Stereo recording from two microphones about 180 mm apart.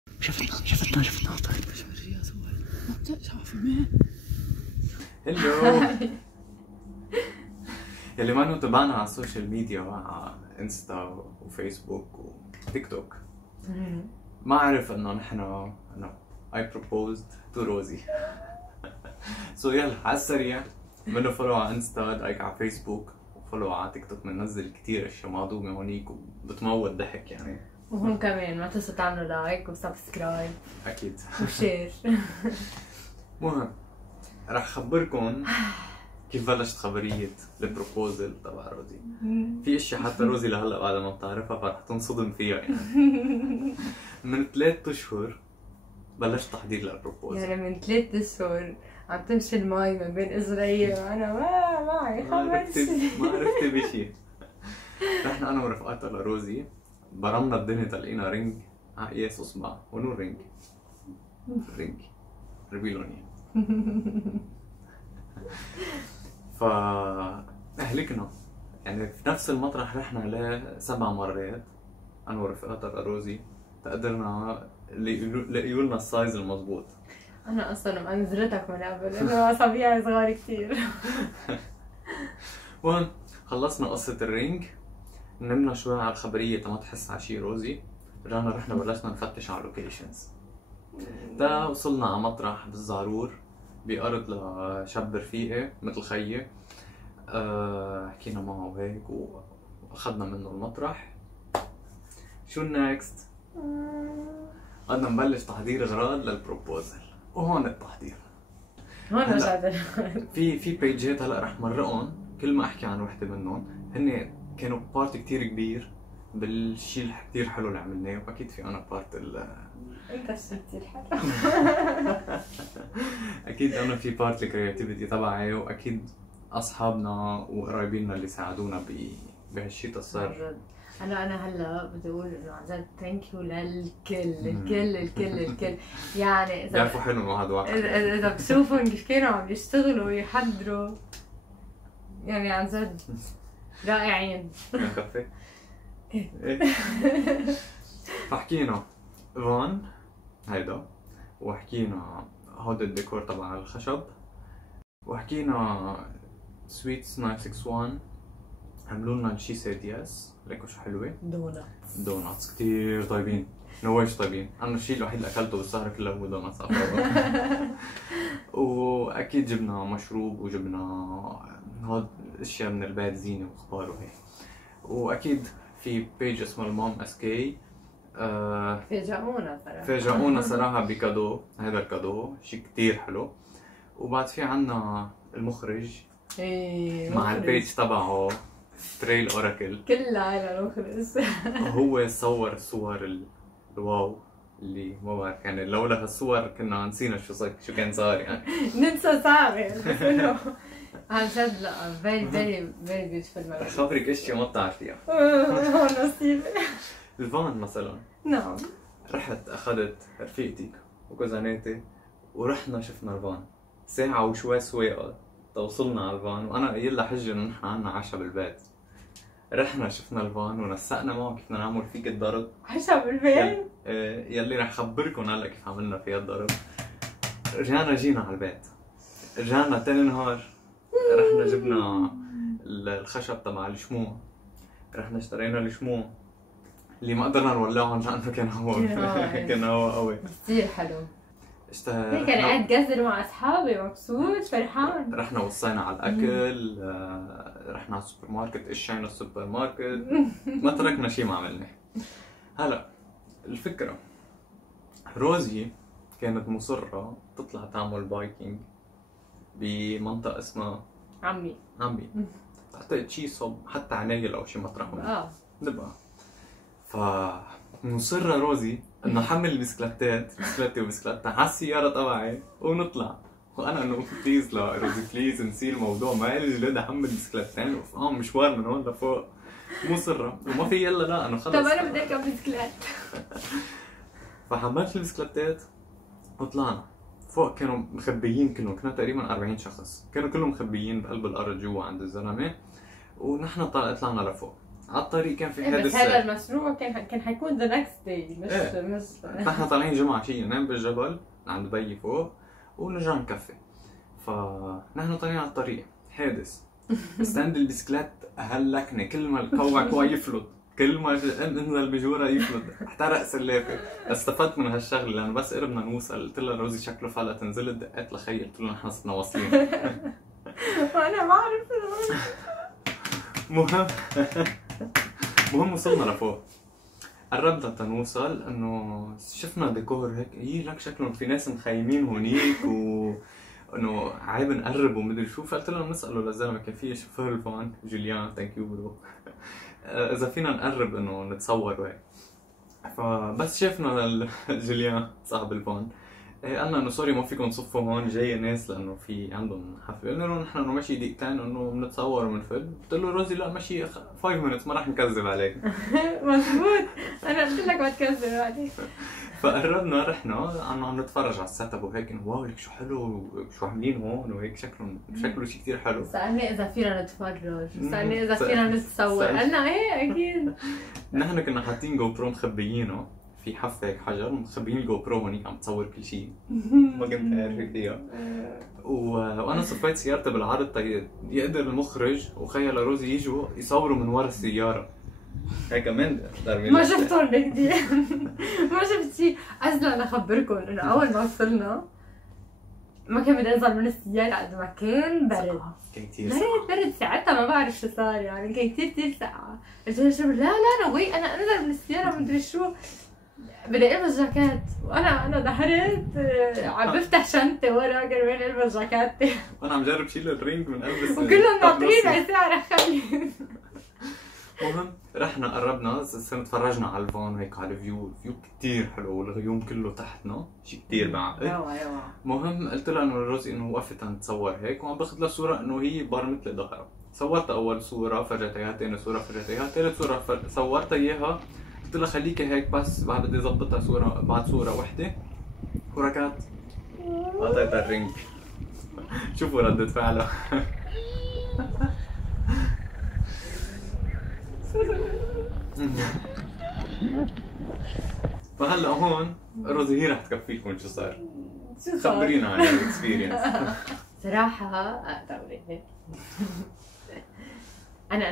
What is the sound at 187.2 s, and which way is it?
Speech, 10° left (ahead or behind).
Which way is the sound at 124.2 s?
10° left (ahead or behind).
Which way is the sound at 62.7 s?
15° left (ahead or behind).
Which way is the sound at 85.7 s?
10° left (ahead or behind).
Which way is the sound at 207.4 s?
5° left (ahead or behind).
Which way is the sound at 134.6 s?
5° right (ahead or behind).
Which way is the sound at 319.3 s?
10° right (ahead or behind).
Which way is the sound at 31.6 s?
5° right (ahead or behind).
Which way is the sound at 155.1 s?
10° left (ahead or behind).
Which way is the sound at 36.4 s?
15° left (ahead or behind).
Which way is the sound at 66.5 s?
15° left (ahead or behind).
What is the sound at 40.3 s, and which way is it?
Speech, 15° left (ahead or behind).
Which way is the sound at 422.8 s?
10° left (ahead or behind).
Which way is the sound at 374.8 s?
10° left (ahead or behind).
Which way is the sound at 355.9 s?
5° right (ahead or behind).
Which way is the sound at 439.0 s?
5° left (ahead or behind).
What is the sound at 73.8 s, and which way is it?
Speech, 10° left (ahead or behind).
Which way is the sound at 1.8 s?
50° left (ahead or behind).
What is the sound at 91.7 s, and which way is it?
Speech, 10° left (ahead or behind).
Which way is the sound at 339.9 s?
10° left (ahead or behind).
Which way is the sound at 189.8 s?
5° right (ahead or behind).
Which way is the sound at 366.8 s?
5° right (ahead or behind).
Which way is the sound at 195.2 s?
10° left (ahead or behind).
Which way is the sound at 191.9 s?
10° left (ahead or behind).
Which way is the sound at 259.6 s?
5° left (ahead or behind).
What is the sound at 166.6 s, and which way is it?
Chuckle, 5° right (ahead or behind).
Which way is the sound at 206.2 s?
5° right (ahead or behind).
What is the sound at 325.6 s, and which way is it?
Speech, 10° left (ahead or behind).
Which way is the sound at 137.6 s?
10° right (ahead or behind).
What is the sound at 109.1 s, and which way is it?
Speech, 10° right (ahead or behind).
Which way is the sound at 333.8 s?
10° left (ahead or behind).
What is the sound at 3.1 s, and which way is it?
Speech, 50° left (ahead or behind).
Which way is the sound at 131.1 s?
Centre (ahead or behind).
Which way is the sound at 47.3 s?
10° right (ahead or behind).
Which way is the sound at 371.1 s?
10° left (ahead or behind).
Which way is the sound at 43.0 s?
10° right (ahead or behind).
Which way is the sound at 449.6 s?
10° left (ahead or behind).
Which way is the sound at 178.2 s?
5° left (ahead or behind).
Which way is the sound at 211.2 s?
5° left (ahead or behind).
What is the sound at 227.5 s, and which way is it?
A man's voice, 5° left (ahead or behind).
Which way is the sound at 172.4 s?
10° left (ahead or behind).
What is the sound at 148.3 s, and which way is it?
Speech, 10° left (ahead or behind).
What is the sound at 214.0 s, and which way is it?
A man's voice, 5° left (ahead or behind).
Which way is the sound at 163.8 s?
10° left (ahead or behind).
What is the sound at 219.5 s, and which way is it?
A man's voice, 10° left (ahead or behind).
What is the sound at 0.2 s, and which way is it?
Speech, 30° left (ahead or behind).